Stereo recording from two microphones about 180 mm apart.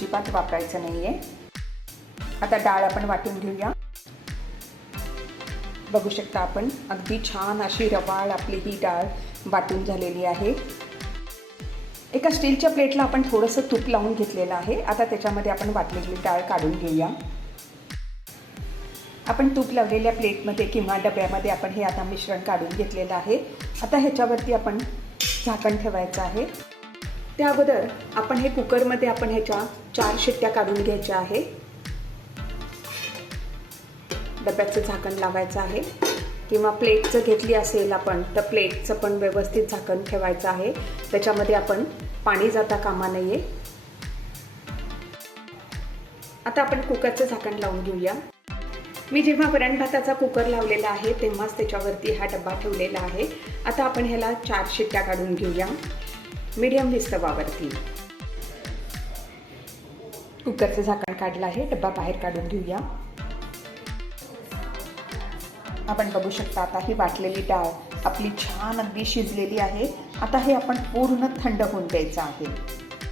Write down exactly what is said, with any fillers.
अजिबात वापरायचं नाही आहे. आता डाळ आपण वाटून घेऊया. बघू शकता आपण अगदी छान अशी रवाळ आपली ही डाळ वाटून झालेली आहे. एका स्टीलच्या प्लेटला आपण थोडंसं तूप लावून घेतलेलं आहे. आता त्याच्यामध्ये आपण वाटलेली डाळ काढून घेऊया. आपण तूप लावलेल्या प्लेटमध्ये किंवा डब्यामध्ये आपण हे आता मिश्रण काढून घेतलेलं आहे. आता ह्याच्यावरती आपण झाकण ठेवायचं आहे. त्या अगोदर आपण हे कुकरमध्ये आपण ह्याच्या चार शिट्ट्या काढून घ्यायच्या आहे. डब्याचं झाकण लावायचं आहे किंवा प्लेटचं घेतली असेल आपण तर प्लेटचं पण व्यवस्थित झाकण ठेवायचं आहे. त्याच्यामध्ये आपण पाणी जाता कामा नये. आता आपण कुकरचं झाकण लावून घेऊया. मी जेव्हा वरण भाताचा कुकर लावलेला आहे तेव्हाच त्याच्यावरती हा डब्बा ठेवलेला आहे. आता आपण ह्याला चार शिट्ट्या काढून घेऊया मीडियम विस्तवावरती. कुकरचं झाकण काढलं आहे. डब्बा बाहेर काढून घेऊया. आपण बघू शकता आता ही वाटलेली डाळ आपली छान अगदी शिजलेली आहे. आता हे आपण पूर्ण थंड होऊन द्यायचं आहे.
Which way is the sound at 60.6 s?
5° right (ahead or behind).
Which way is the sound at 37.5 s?
10° right (ahead or behind).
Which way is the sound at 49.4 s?
Centre (ahead or behind).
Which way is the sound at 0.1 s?
Centre (ahead or behind).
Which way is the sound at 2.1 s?
Centre (ahead or behind).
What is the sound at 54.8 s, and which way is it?
Speech, centre (ahead or behind).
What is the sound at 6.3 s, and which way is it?
Speech, 5° right (ahead or behind).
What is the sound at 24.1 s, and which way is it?
Speech, 10° right (ahead or behind).